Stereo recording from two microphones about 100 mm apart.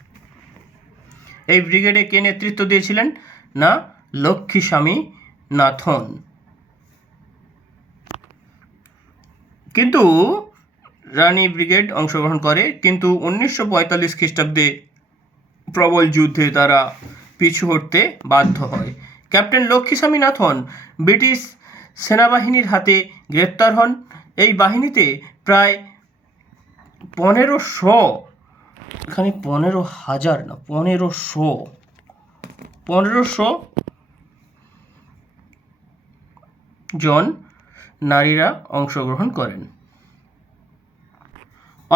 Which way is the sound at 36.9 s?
15° left (ahead or behind).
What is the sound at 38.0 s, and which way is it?
Speech, 25° left (ahead or behind).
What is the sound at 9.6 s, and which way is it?
Speech, 25° left (ahead or behind).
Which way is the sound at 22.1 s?
30° left (ahead or behind).